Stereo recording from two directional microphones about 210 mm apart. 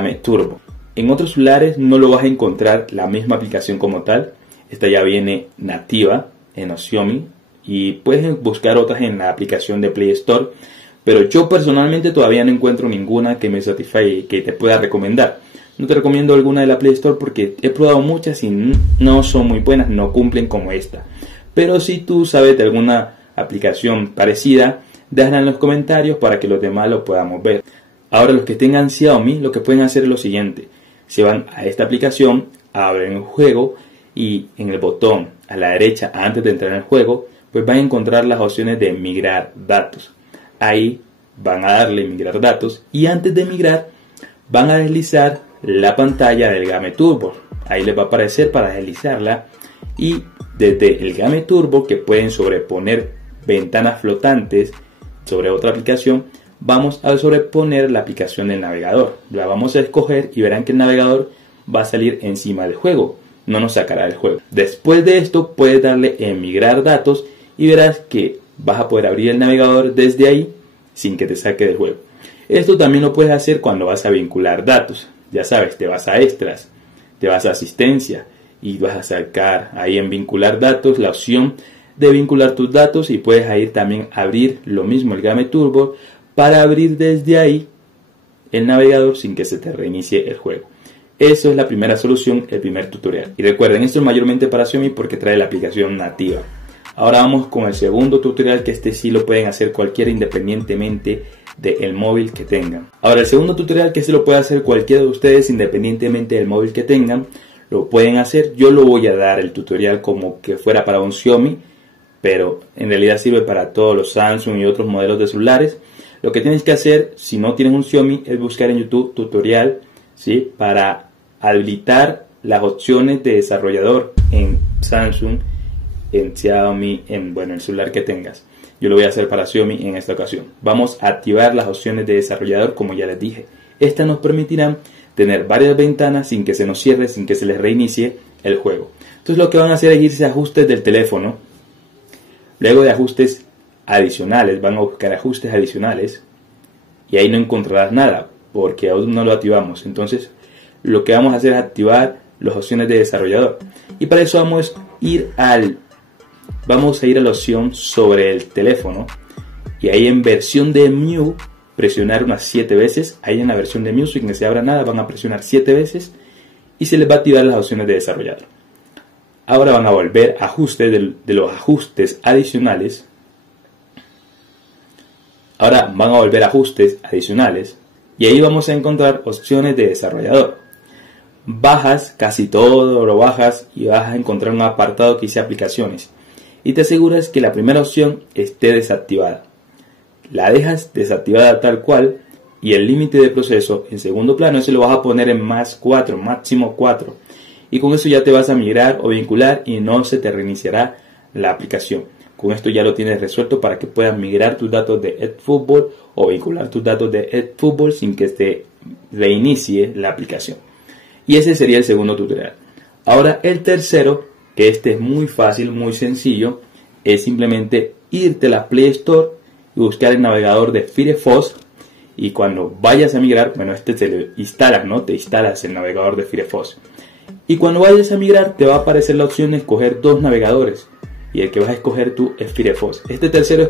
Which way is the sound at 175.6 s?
35° right (ahead or behind).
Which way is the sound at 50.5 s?
35° right (ahead or behind).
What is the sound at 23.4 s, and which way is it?
Speech, 35° right (ahead or behind).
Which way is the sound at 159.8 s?
35° right (ahead or behind).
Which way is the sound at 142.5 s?
35° right (ahead or behind).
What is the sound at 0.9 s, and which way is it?
Speech, 35° right (ahead or behind).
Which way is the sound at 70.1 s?
35° right (ahead or behind).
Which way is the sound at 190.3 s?
35° right (ahead or behind).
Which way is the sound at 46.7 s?
35° right (ahead or behind).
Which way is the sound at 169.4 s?
35° right (ahead or behind).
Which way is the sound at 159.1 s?
Centre (ahead or behind).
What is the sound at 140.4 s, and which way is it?
Speech, 35° right (ahead or behind).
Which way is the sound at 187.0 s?
35° right (ahead or behind).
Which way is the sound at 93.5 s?
35° right (ahead or behind).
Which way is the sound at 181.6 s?
35° right (ahead or behind).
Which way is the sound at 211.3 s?
35° right (ahead or behind).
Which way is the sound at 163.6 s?
35° right (ahead or behind).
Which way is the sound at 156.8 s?
35° right (ahead or behind).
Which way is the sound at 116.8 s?
35° right (ahead or behind).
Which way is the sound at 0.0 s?
35° right (ahead or behind).